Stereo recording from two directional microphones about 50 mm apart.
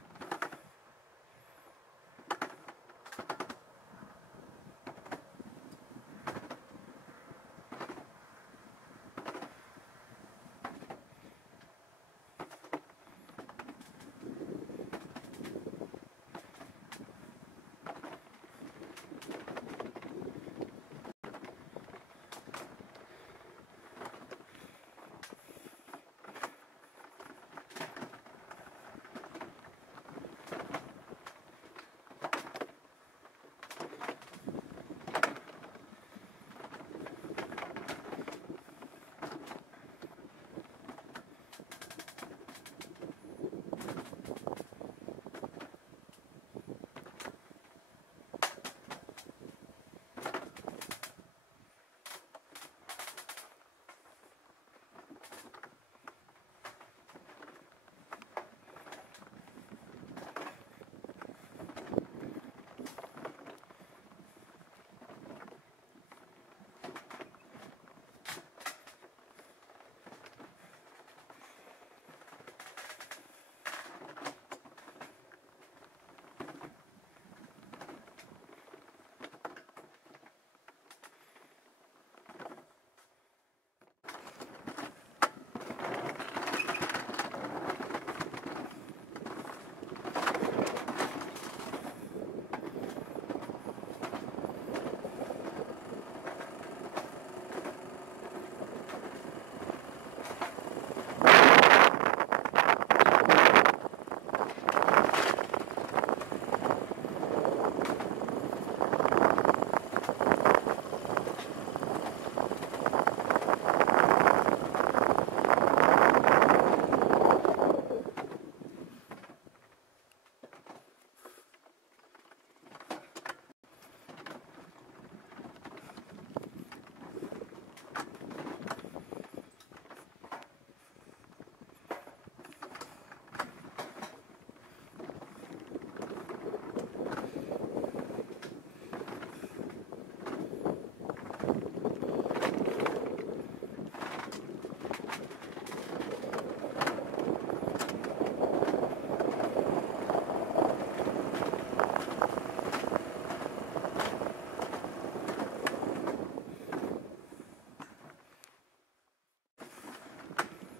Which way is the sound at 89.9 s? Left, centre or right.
Left.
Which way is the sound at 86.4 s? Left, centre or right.
Left.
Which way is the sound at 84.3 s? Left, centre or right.
Left.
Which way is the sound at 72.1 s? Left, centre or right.
Left.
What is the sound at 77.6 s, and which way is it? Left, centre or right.
Pigeon, left.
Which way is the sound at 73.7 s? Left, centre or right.
Left.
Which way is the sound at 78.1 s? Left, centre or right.
Centre.